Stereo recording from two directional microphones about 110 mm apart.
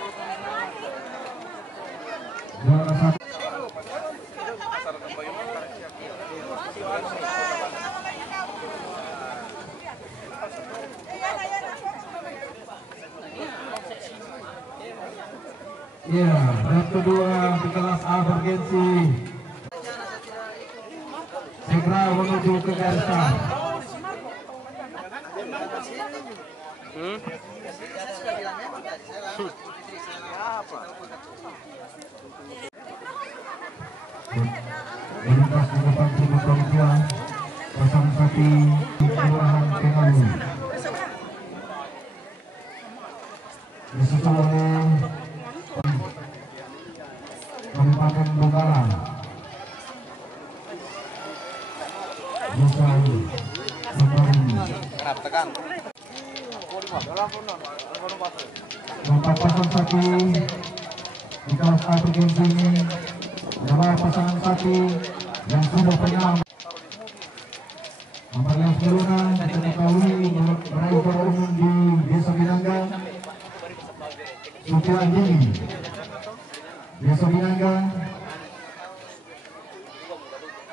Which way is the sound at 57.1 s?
15° left (ahead or behind).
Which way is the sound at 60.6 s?
15° left (ahead or behind).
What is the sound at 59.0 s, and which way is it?
Speech, 15° left (ahead or behind).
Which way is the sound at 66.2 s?
10° left (ahead or behind).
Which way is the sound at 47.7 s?
15° left (ahead or behind).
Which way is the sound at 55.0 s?
15° left (ahead or behind).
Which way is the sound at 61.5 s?
10° left (ahead or behind).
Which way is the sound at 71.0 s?
25° left (ahead or behind).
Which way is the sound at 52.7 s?
60° left (ahead or behind).